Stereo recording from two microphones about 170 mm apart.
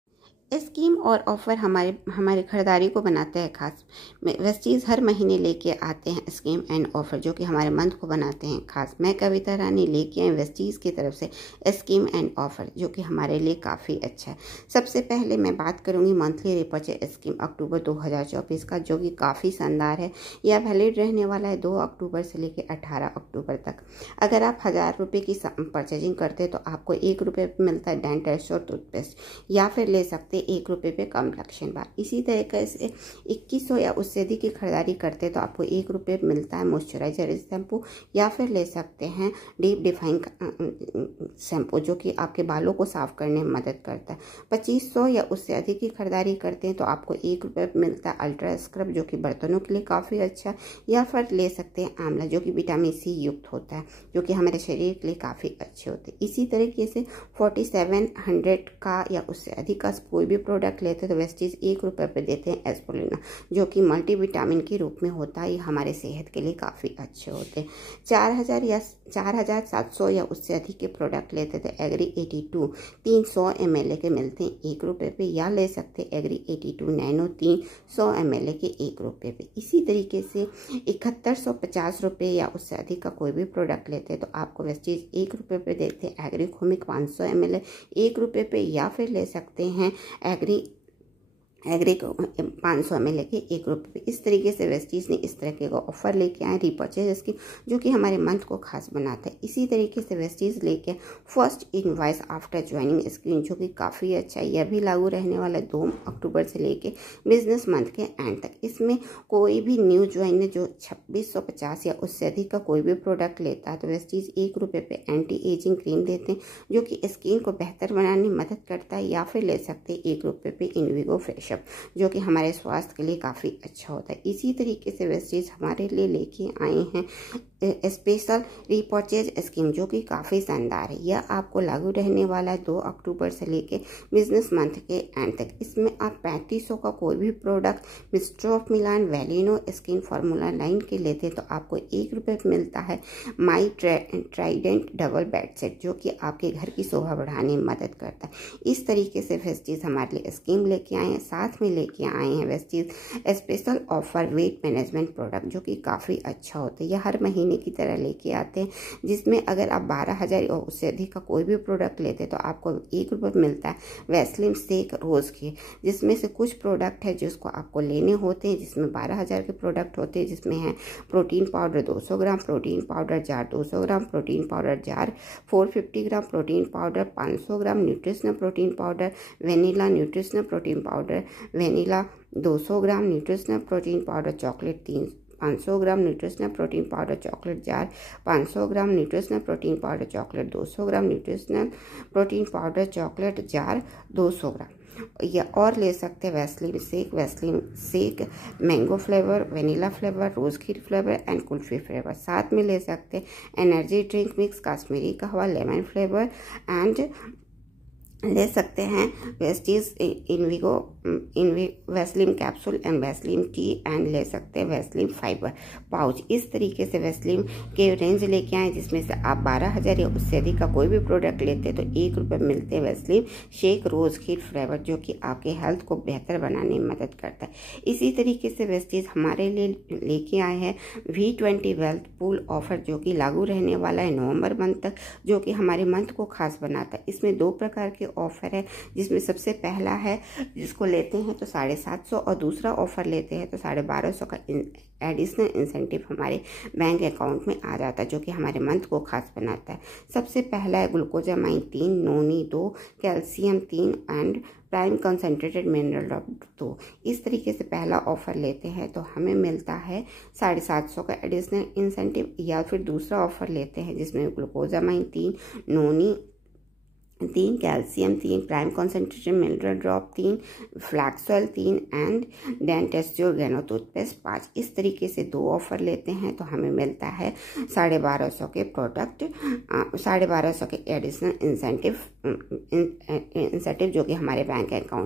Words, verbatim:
Scheme और offer हमारे हमारे खरीदारी को बनाते हैं खास। वेस्टीज़ हर महीने लेके आते हैं स्कीम एंड ऑफ़र जो कि हमारे मंथ को बनाते हैं खास। मैं कविता रानी लेके आई वेस्टीज़ की तरफ से स्कीम एंड ऑफ़र जो कि हमारे लिए काफ़ी अच्छा है। सबसे पहले मैं बात करूंगी मंथली रीपर्चेज स्कीम अक्टूबर दो हज़ार चौबीस का, जो कि काफ़ी शानदार है। यह वैलिड रहने वाला है दो अक्टूबर से लेकर अठारह अक्टूबर तक। अगर आप हज़ार रुपये की परचेजिंग करते हैं तो आपको एक रुपये पर मिलता है डेंटल और टूथपेस्ट, या फिर ले सकते एक रुपये पे कॉम्प्लेक्शन बार। इसी तरीके से इक्कीस सौ या उससे अधिक की खरीदारी करते तो आपको एक रुपये मिलता है मॉइस्चराइजर शैम्पू, या फिर ले सकते हैं डीप डिफाइन शैम्पू जो कि आपके बालों को साफ करने में मदद करता है। पच्चीस सौ या उससे अधिक की खरीदारी करते हैं तो आपको एक रुपये मिलता है अल्ट्रा स्क्रब जो कि बर्तनों के लिए काफ़ी अच्छा, या फिर ले सकते हैं आंवला जो कि विटामिन सी युक्त होता है जो कि हमारे शरीर के लिए काफ़ी अच्छे होते हैं। इसी तरीके से फोर्टी सेवन हंड्रेड का या उससे अधिक का कोई भी प्रोडक्ट लेते हैं तो वेस्टीज एक रुपये पे देते हैं एस्पोलिना जो कि मल्टीविटामिन के रूप में होता है। ये हमारे सेहत के लिए काफ़ी अच्छे होते हैं। चार हज़ार या चार हज़ार सात सौ या उससे अधिक के प्रोडक्ट लेते थे एग्री एटी टू तीन सौ एम एल ए के मिलते हैं एक रुपये पे, या ले सकते एग्री एटी टू नैनो तीन सौ एम एल ए के एक रुपये पे। इसी तरीके से इकहत्तर सौ पचास रुपये या उससे अधिक का कोई भी प्रोडक्ट लेते तो आपको वेस्टीज एक रुपये पे देते हैं एग्री खोमिक पाँच सौ एम एल ए एक रुपये पे, या फिर ले सकते हैं एग्री एग्री को पाँच सौ एम एल के एक रुपये। इस तरीके से वेस्टीज ने इस तरह के ऑफर लेके आए रीपर्चेज स्कीम जो कि हमारे मंथ को खास बनाता है। इसी तरीके से वेस्टीज लेके first invoice after joining scheme जो कि काफ़ी अच्छा है। यह भी लागू रहने वाला है दो अक्टूबर से लेके बिजनेस मंथ के एंड तक। इसमें कोई भी न्यू ज्वाइनर जो छब्बीस सौ पचास या उससे अधिक का कोई भी प्रोडक्ट लेता है तो वेस्टीज एक रुपये पे एंटी एजिंग क्रीम देते हैं जो कि स्किन को बेहतर बनाने में मदद करता है, या फिर ले सकते हैं एक रुपये पे इनविगो फेशियल जो कि हमारे स्वास्थ्य के लिए काफ़ी अच्छा होता है। इसी तरीके से वेस्टीज हमारे लिए लेके आए हैं स्पेशल रीपर्चेज स्कीम जो कि काफ़ी शानदार है। यह आपको लागू रहने वाला है दो अक्टूबर से लेके बिजनेस मंथ के एंड तक। इसमें आप पैंतीस सौ का कोई भी product mister of Milan वैलिनो skin formula line के लेते हैं तो आपको एक रुपये मिलता है माई ट्राइडेंट डबल बेड सेट जो कि आपके घर की शोभा बढ़ाने में मदद करता है। इस तरीके से वेस्टीज हमारे लिए स्कीम लेके आए हैं। साथ में लेके आए हैं Vestige special offer weight management product जो कि काफ़ी अच्छा होता है। यह हर महीने की तरह लेके आते हैं, जिसमें अगर आप बारह हज़ार और उससे अधिक का कोई भी प्रोडक्ट लेते हैं तो आपको एक रुपये मिलता है वैसलीन सेक रोज़ की, जिसमें से कुछ प्रोडक्ट है जिसको आपको लेने होते हैं, जिसमें बारह हज़ार के प्रोडक्ट होते हैं, जिसमें है प्रोटीन पाउडर दो सौ ग्राम, प्रोटीन पाउडर जार दो सौ ग्राम, प्रोटीन पाउडर जार चार सौ पचास ग्राम, प्रोटीन पाउडर पाँच सौ ग्राम, nutritional protein powder vanilla, nutritional protein powder vanilla दो सौ ग्राम, न्यूट्रिशनल प्रोटीन पाउडर चॉकलेट तीन पाँच सौ ग्राम, nutritional protein powder chocolate jar पाँच सौ ग्राम, न्यूट्रिशनल प्रोटीन पाउडर चॉकलेट दो सौ ग्राम, nutritional protein powder chocolate jar दो सौ ग्राम, या और ले सकते हैं Vaseline sec, Vaseline sec mango flavour, vanilla flavour, rose kheer flavour and kulfi flavour. साथ में ले सकते हैं एनर्जी ड्रिंक मिक्स, काश्मीरी कहवा, लेमन फ्लेवर एंड ले सकते हैं Vestige इनविगो env Vaseline capsule and Vaseline T and ले सकते हैं वैसलीन फाइबर पाउच। इस तरीके से वैसलीन के रेंज लेके आए, जिसमें से आप बारह हज़ार या उससे अधिक का कोई भी प्रोडक्ट लेते हैं तो एक रुपये मिलते हैं वैसलीन शेक रोज़ खीर फ्लेवर जो कि आपके हेल्थ को बेहतर बनाने में मदद करता है। इसी तरीके से वेस्टीज हमारे लिए लेके आए हैं V twenty wealth pool offer जो कि लागू रहने वाला है नवंबर मंथ तक, जो कि हमारे मंथ को खास बनाता है। इसमें दो प्रकार के ऑफर है, जिसमें सबसे पहला है जिसको लेते हैं तो साढ़े सात सौ और दूसरा ऑफर लेते हैं तो साढ़े बारह सौ का एडिशनल इंसेंटिव हमारे बैंक अकाउंट में आ जाता है, जो कि हमारे मंथ को खास बनाता है। सबसे पहला है ग्लूकोजामाइन तीन, नोनी दो, कैल्शियम तीन and prime concentrated mineral drop दो। इस तरीके से पहला ऑफर लेते हैं तो हमें मिलता है साढ़े सात सौ का एडिशनल इंसेंटिव, या फिर दूसरा ऑफर लेते हैं जिसमें ग्लूकोजामाइन तीन, नोनी तीन, कैल्शियम तीन, प्राइम कॉन्सेंट्रेटेड मिनरल ड्रॉप तीन, फ्लैक्सॉइल तीन एंड डेंटेस्ट्योर गैनो टूथपेस्ट पाँच। इस तरीके से दो ऑफर लेते हैं तो हमें मिलता है साढ़े बारह सौ के प्रोडक्ट साढ़े बारह सौ के एडिशनल इंसेंटिव इंसेंटिव जो कि हमारे बैंक अकाउंट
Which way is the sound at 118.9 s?
20° right (ahead or behind).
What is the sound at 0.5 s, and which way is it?
Speech, 25° right (ahead or behind).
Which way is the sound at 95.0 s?
20° right (ahead or behind).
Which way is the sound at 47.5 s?
20° right (ahead or behind).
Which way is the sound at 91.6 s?
20° right (ahead or behind).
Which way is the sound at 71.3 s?
25° right (ahead or behind).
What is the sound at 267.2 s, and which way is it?
Speech, 15° right (ahead or behind).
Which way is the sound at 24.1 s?
25° right (ahead or behind).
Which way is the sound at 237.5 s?
15° right (ahead or behind).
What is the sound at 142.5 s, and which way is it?
A woman's voice, 20° right (ahead or behind).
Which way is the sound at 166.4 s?
20° right (ahead or behind).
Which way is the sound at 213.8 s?
10° right (ahead or behind).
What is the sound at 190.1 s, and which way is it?
Speech, 15° right (ahead or behind).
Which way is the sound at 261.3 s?
15° right (ahead or behind).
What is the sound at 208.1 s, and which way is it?
Speech, 15° right (ahead or behind).